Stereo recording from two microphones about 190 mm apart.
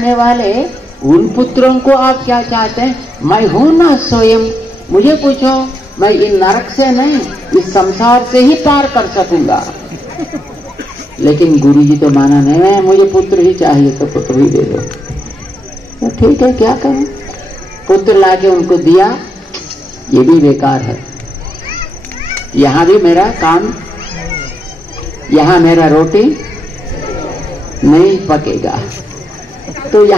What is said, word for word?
वाले उन पुत्रों को आप क्या चाहते हैं? मैं हूं ना स्वयं, मुझे पूछो, मैं इन नरक से नहीं इस संसार से ही पार कर सकूंगा। लेकिन गुरु जी तो माना नहीं, मैं मुझे पुत्र ही चाहिए तो पुत्र ही दे दो। तो ठीक है, क्या करें? पुत्र लाके उनको दिया, ये भी बेकार है। यहां भी मेरा काम, यहां मेरा रोटी नहीं पकेगा। तो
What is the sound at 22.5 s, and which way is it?
Speech, 10° left (ahead or behind).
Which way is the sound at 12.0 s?
10° left (ahead or behind).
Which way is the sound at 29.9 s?
15° left (ahead or behind).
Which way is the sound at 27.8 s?
10° left (ahead or behind).